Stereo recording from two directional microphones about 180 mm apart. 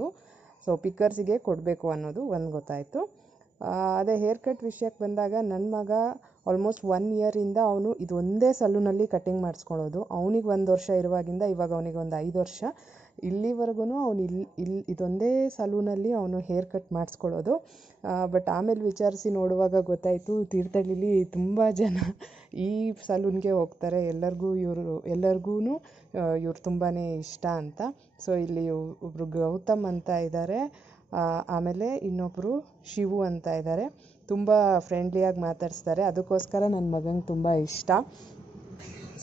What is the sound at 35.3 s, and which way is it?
Speech, centre (ahead or behind).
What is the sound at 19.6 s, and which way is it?
Speech, 25° left (ahead or behind).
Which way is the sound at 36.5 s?
25° left (ahead or behind).